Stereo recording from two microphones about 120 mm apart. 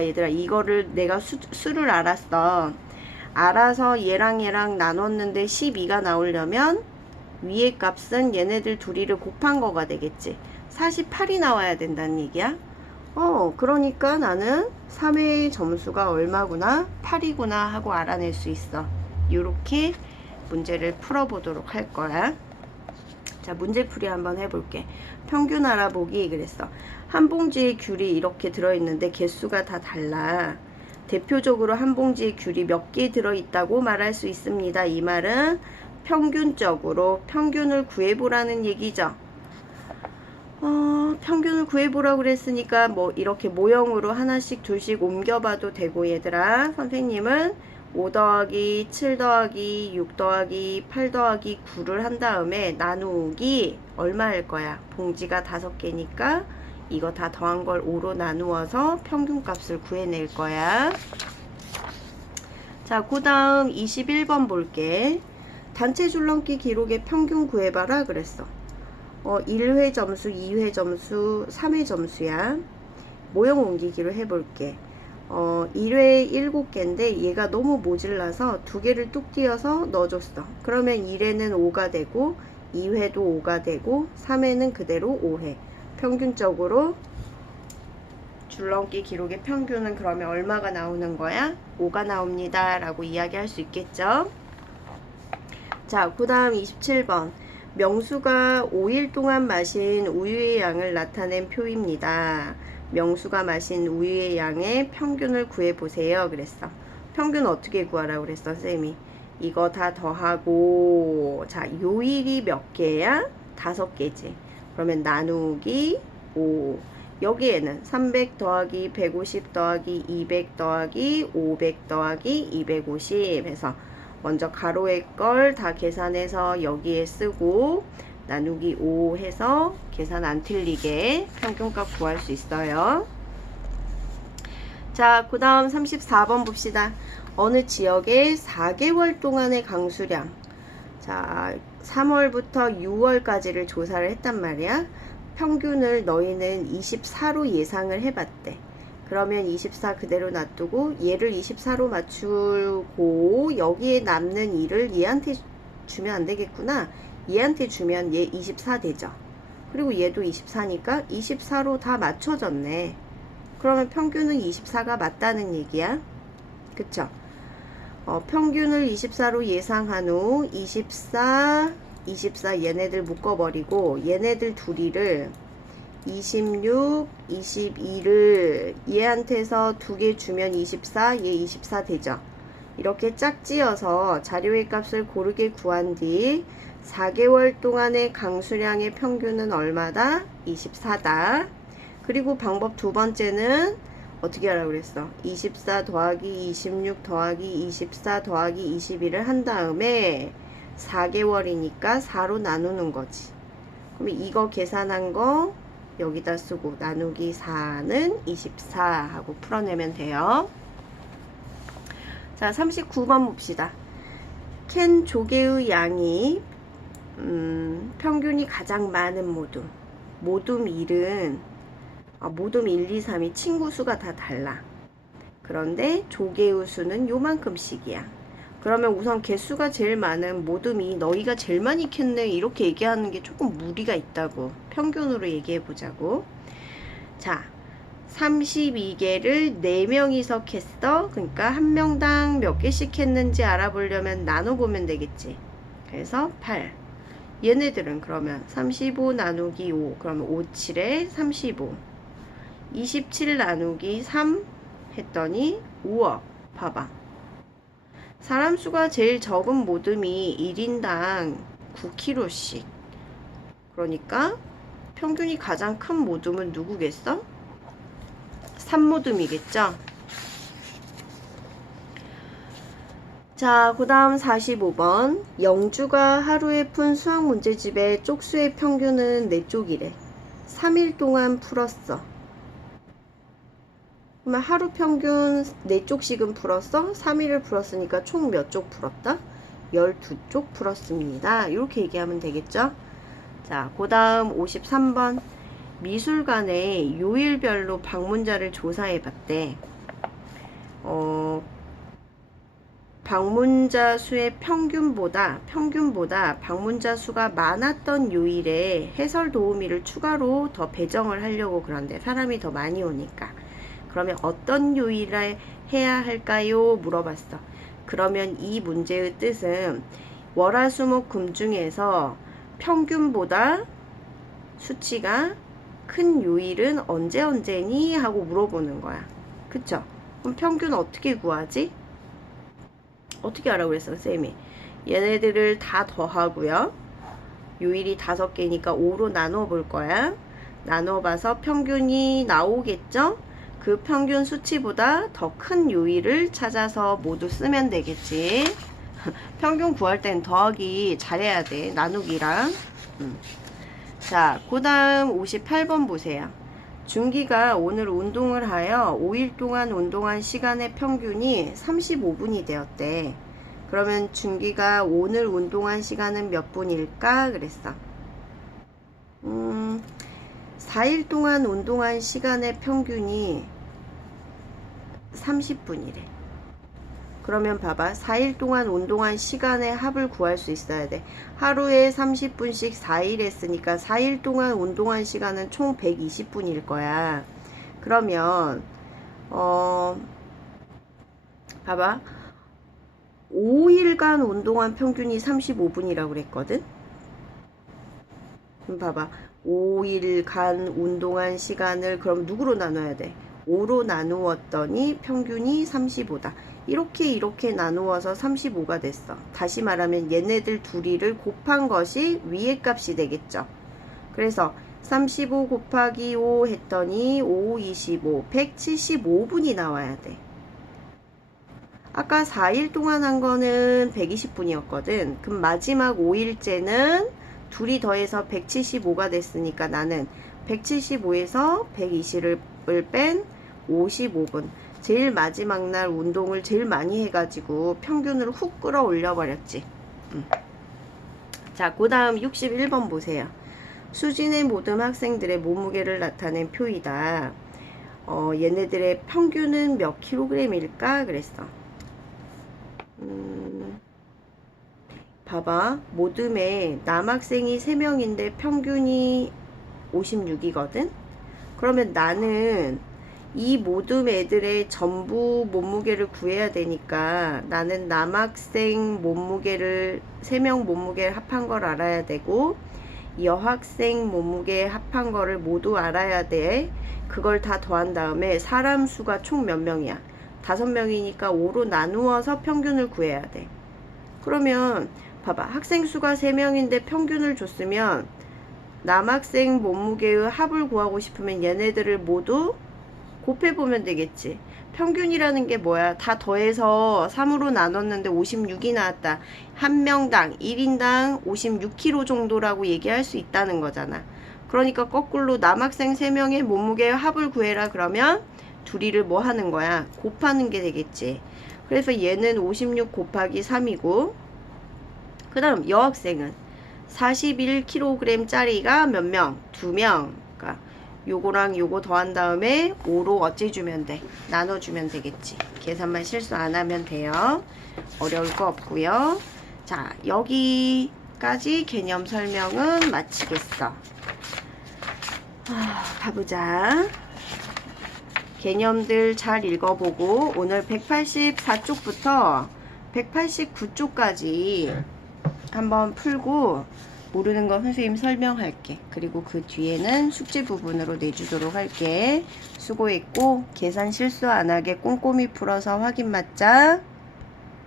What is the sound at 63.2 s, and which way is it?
Speech, 10° right (ahead or behind).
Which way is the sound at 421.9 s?
20° right (ahead or behind).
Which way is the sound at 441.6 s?
Centre (ahead or behind).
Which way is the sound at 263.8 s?
Centre (ahead or behind).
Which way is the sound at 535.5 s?
15° right (ahead or behind).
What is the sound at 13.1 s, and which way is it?
Speech, 25° right (ahead or behind).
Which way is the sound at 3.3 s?
20° right (ahead or behind).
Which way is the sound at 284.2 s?
30° right (ahead or behind).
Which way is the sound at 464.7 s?
20° right (ahead or behind).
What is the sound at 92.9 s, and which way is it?
Speech, 5° right (ahead or behind).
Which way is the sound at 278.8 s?
30° right (ahead or behind).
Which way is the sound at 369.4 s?
20° right (ahead or behind).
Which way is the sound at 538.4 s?
10° right (ahead or behind).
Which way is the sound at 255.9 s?
10° right (ahead or behind).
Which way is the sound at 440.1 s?
5° left (ahead or behind).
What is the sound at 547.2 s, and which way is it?
A woman's voice, 90° left.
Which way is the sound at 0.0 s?
15° right (ahead or behind).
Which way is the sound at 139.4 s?
30° right (ahead or behind).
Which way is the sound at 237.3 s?
5° right (ahead or behind).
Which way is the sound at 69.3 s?
25° right (ahead or behind).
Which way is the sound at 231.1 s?
5° right (ahead or behind).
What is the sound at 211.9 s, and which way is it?
A woman's voice, 20° right (ahead or behind).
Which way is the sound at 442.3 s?
20° right (ahead or behind).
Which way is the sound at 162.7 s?
20° right (ahead or behind).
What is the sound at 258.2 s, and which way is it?
Speech, 5° right (ahead or behind).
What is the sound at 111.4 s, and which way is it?
Speech, 20° right (ahead or behind).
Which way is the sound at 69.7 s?
25° right (ahead or behind).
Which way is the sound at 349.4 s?
Centre (ahead or behind).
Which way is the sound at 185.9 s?
25° right (ahead or behind).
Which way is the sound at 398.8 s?
20° right (ahead or behind).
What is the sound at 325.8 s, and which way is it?
A woman's voice, 15° right (ahead or behind).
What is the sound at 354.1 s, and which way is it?
Speech, centre (ahead or behind).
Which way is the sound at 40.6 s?
15° right (ahead or behind).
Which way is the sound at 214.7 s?
20° right (ahead or behind).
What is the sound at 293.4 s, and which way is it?
A woman's voice, 10° right (ahead or behind).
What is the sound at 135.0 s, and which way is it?
Speech, 10° right (ahead or behind).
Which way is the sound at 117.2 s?
20° right (ahead or behind).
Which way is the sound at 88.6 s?
10° left (ahead or behind).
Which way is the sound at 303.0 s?
15° right (ahead or behind).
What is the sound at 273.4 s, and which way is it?
A woman's voice, 10° right (ahead or behind).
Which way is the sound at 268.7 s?
Centre (ahead or behind).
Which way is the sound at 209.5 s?
5° left (ahead or behind).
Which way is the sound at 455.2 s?
15° right (ahead or behind).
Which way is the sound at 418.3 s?
20° right (ahead or behind).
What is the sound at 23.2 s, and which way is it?
A woman's voice, 20° right (ahead or behind).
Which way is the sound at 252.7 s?
10° right (ahead or behind).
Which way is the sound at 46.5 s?
15° right (ahead or behind).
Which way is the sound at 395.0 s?
20° right (ahead or behind).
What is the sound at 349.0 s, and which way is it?
Speech, 10° right (ahead or behind).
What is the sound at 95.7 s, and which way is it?
Speech, 25° right (ahead or behind).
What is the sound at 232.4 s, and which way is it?
Speech, centre (ahead or behind).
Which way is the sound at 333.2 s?
15° right (ahead or behind).